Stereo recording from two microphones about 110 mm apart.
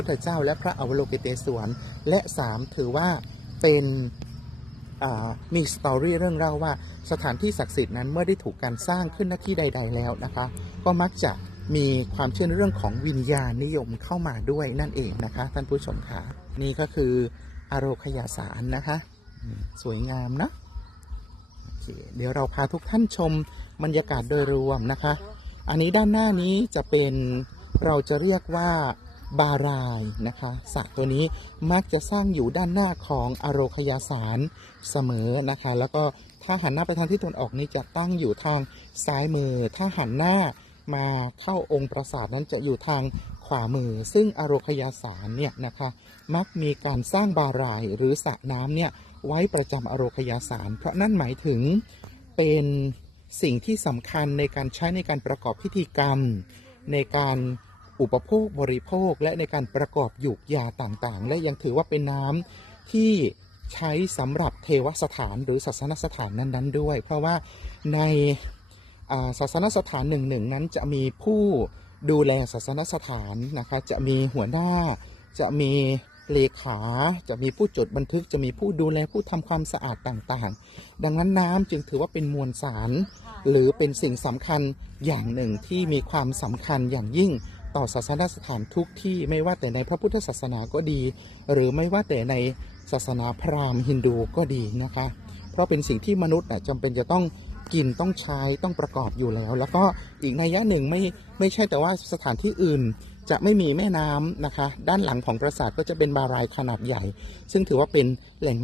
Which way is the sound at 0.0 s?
45° left (ahead or behind).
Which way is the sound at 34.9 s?
45° left (ahead or behind).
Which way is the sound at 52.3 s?
55° left (ahead or behind).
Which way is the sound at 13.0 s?
35° left (ahead or behind).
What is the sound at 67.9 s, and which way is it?
Speech, 55° left (ahead or behind).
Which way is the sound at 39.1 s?
85° left.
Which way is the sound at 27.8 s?
45° left (ahead or behind).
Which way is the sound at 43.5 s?
55° left (ahead or behind).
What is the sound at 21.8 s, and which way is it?
Speech, 30° left (ahead or behind).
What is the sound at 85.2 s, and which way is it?
Speech, 80° left.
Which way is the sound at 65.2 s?
50° left (ahead or behind).